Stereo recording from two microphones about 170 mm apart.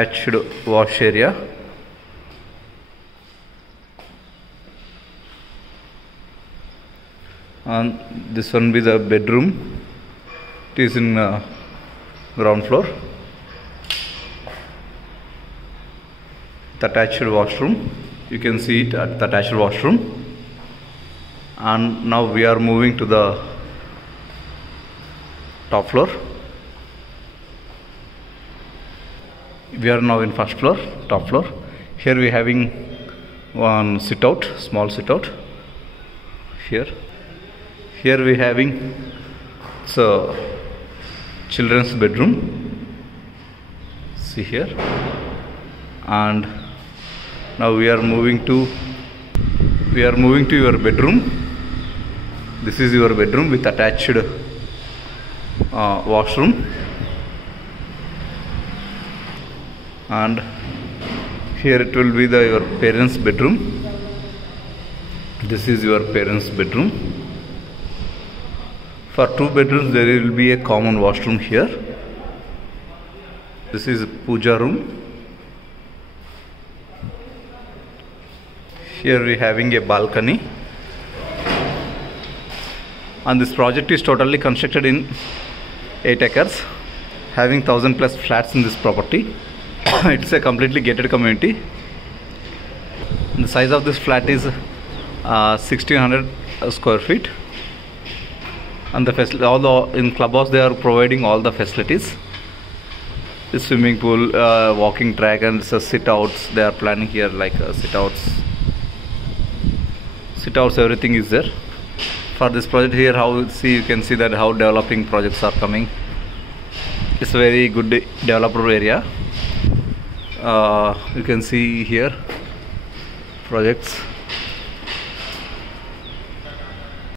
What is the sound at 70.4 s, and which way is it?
A man's voice, 15° right (ahead or behind).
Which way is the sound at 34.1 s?
Centre (ahead or behind).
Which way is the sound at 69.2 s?
Centre (ahead or behind).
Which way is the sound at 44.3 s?
5° right (ahead or behind).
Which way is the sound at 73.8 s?
Centre (ahead or behind).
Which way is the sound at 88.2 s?
5° left (ahead or behind).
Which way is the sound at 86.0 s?
5° right (ahead or behind).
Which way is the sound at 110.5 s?
5° left (ahead or behind).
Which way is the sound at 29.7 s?
Centre (ahead or behind).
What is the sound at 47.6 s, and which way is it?
A man's voice, 5° right (ahead or behind).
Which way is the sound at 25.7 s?
5° right (ahead or behind).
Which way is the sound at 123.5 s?
Centre (ahead or behind).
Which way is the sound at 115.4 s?
15° left (ahead or behind).